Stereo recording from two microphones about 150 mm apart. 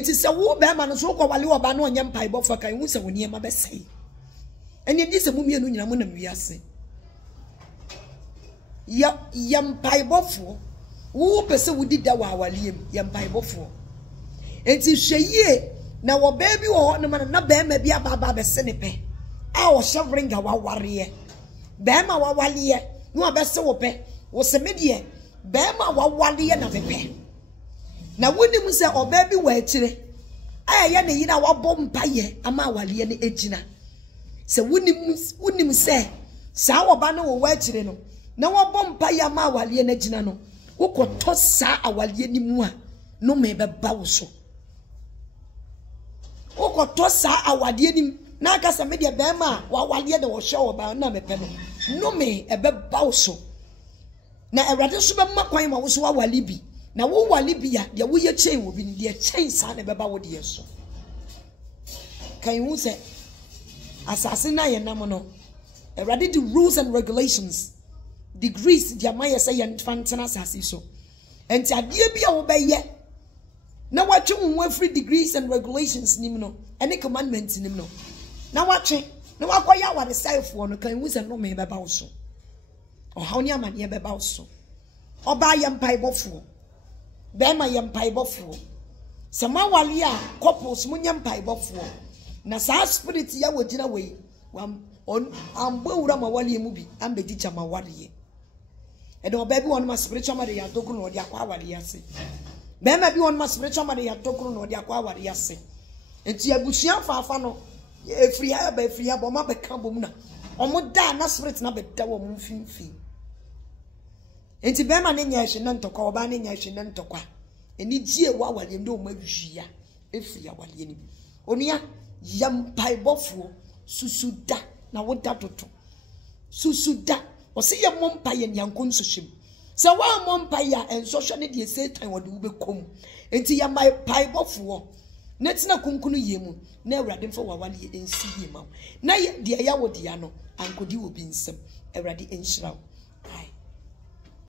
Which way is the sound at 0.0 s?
25° left (ahead or behind).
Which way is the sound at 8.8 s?
20° left (ahead or behind).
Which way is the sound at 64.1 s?
15° left (ahead or behind).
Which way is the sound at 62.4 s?
20° left (ahead or behind).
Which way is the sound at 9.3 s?
30° left (ahead or behind).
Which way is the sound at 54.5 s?
20° left (ahead or behind).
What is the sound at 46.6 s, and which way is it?
Speech, 25° left (ahead or behind).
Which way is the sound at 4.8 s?
20° left (ahead or behind).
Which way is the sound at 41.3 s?
20° left (ahead or behind).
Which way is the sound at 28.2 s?
20° left (ahead or behind).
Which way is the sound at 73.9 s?
20° left (ahead or behind).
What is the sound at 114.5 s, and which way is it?
A woman's voice, 20° left (ahead or behind).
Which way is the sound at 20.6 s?
20° left (ahead or behind).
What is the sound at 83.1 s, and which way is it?
Speech, 30° left (ahead or behind).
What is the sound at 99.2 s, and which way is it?
Speech, 20° left (ahead or behind).